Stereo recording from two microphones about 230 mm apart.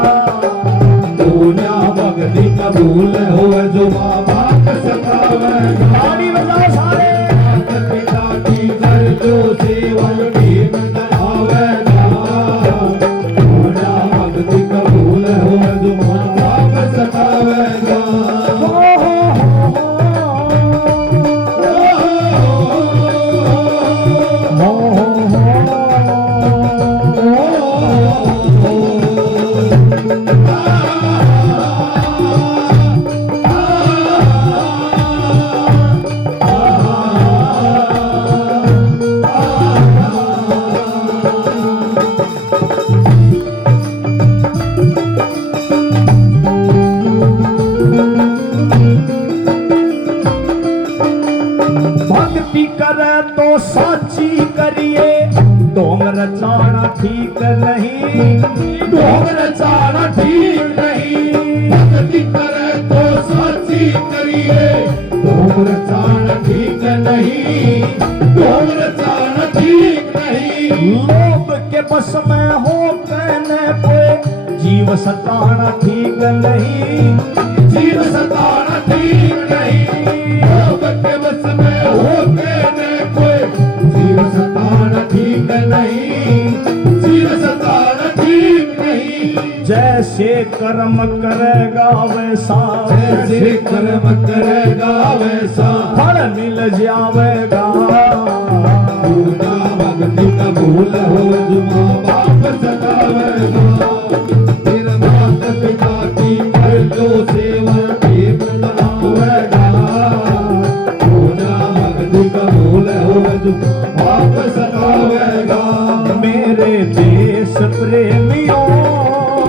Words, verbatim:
दुनिया भगती कबूल होवे जो माँ बाप सतावे गाड़ी बजाओ सारे माता पिता की घर जो सेवा की आवे दुनिया भगती कबूल होवे जो माँ बाप सतावे तो साची करिए ढोंग रचाना ठीक नहीं ढोंग रचाना ठीक नहीं भक्ति करे तो साची करिए ढोंग रचाना ठीक नहीं ढोंग रचाना ठीक नहीं लोभ के बस में हो कहने पे जीव सताना ठीक नहीं जीव सताना ठीक नहीं लोभ के बस में हो कहने जीव सताना ठीक नहीं जीव सताना ठीक नहीं जैसे कर्म करेगा वैसा जैसे कर्म करेगा वैसा फल मिल जावेगा पूरा भक्ति कबूल हो जो माँ बाप सतावेगा फिर माता पिता की पर जो सेवा के बनावेगा पूरा भक्ति कबूल हो जो बाप सतावेगा मेरे देश प्रेमियों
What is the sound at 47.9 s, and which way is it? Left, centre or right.
Music, right.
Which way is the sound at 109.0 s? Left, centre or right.
Right.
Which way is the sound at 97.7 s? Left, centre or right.
Right.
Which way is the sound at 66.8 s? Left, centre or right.
Right.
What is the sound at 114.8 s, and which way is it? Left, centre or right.
Music, right.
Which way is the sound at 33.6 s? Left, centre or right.
Right.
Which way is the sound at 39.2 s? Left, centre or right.
Right.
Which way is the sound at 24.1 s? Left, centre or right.
Right.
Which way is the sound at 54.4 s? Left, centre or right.
Right.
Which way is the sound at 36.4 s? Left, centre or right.
Right.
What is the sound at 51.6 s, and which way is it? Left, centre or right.
Music, right.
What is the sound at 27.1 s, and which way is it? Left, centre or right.
Music, right.